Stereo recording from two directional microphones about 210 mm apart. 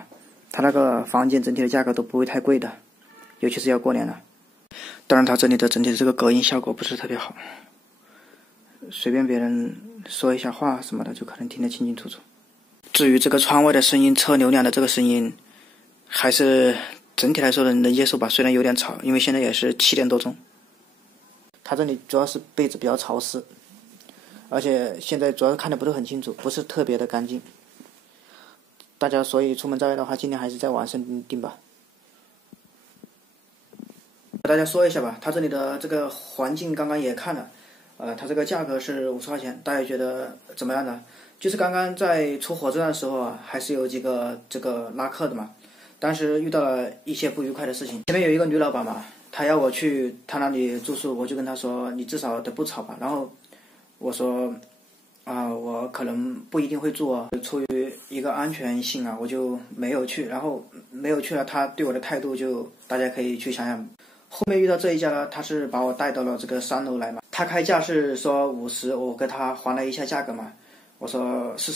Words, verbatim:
它那个房间整体的价格都不会太贵的，尤其是要过年了。当然它这里的整体的这个隔音效果不是特别好，随便别人说一下话什么的就可能听得清清楚楚。至于这个窗外的声音，车流量的这个声音还是整体来说能接受吧，虽然有点吵，因为现在也是七点多钟。它这里主要是被子比较潮湿，而且现在主要是看得不是很清楚，不是特别的干净。大家所以出门在外的话，尽量还是在网上订吧。和大家说一下吧，它这里的这个环境刚刚也看了，呃，它这个价格是五十块钱，大家觉得怎么样呢？就是刚刚在出火车站的时候啊，还是有几个这个拉客的嘛，当时遇到了一些不愉快的事情。前面有一个女老板嘛，她要我去她那里住宿，我就跟她说你至少得不吵吧。然后我说啊、呃，我可能不一定会住啊，出于一个安全性啊，我就没有去。然后没有去了，她对我的态度就大家可以去想想。后面遇到这一家呢，他是把我带到了这个三楼来嘛，他开价是说五十，我给他还了一下价格嘛，我说四十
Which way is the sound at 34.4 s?
Centre (ahead or behind).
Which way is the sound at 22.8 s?
15° right (ahead or behind).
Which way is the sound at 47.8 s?
Centre (ahead or behind).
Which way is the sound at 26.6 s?
Centre (ahead or behind).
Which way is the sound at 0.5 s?
10° right (ahead or behind).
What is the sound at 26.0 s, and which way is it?
Speech, 25° right (ahead or behind).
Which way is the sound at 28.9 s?
Centre (ahead or behind).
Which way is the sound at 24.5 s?
Centre (ahead or behind).